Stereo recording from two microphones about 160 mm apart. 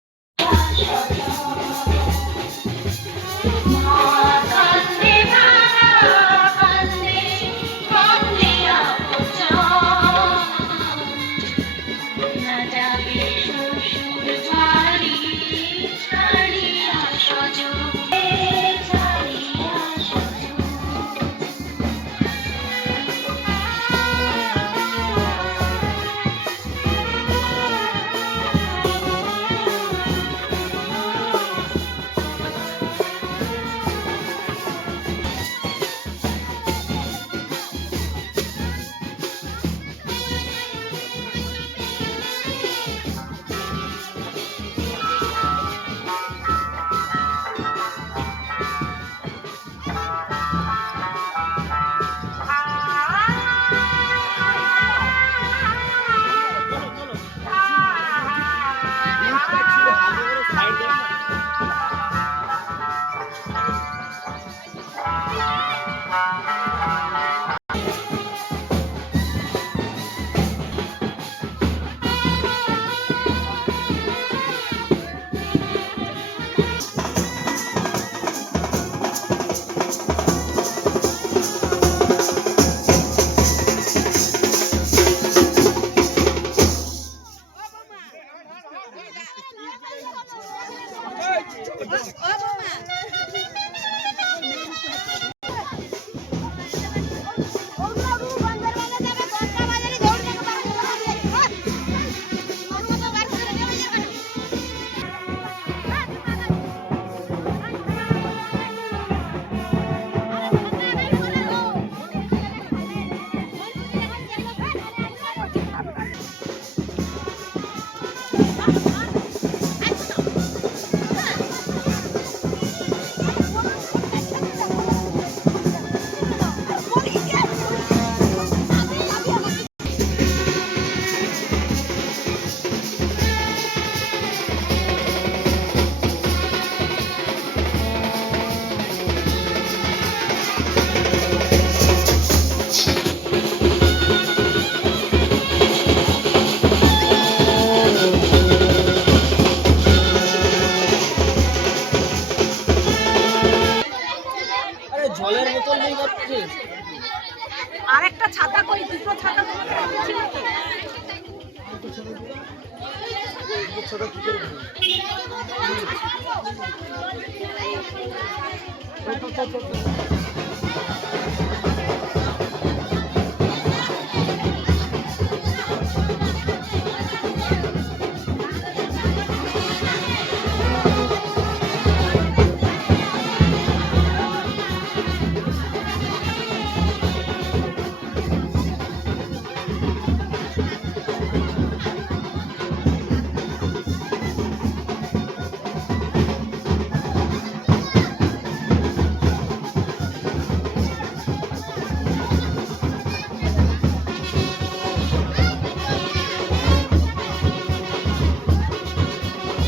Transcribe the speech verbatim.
আরেকটা ছাতা কই দুটো ছাতা ছিল তো ছোট কি করে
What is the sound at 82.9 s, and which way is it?
Music, 60° left (ahead or behind).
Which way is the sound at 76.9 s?
Centre (ahead or behind).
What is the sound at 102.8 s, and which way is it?
Music, 85° left.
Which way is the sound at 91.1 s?
90° left.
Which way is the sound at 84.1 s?
50° left (ahead or behind).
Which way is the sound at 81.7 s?
15° left (ahead or behind).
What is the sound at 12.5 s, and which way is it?
Music, 90° left.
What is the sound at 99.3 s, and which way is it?
Music, 5° left (ahead or behind).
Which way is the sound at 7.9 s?
45° left (ahead or behind).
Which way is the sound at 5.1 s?
90° left.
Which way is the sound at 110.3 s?
15° right (ahead or behind).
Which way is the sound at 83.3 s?
50° left (ahead or behind).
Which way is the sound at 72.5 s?
25° right (ahead or behind).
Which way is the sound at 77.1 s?
10° left (ahead or behind).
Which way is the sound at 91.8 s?
75° left (ahead or behind).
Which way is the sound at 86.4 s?
60° left (ahead or behind).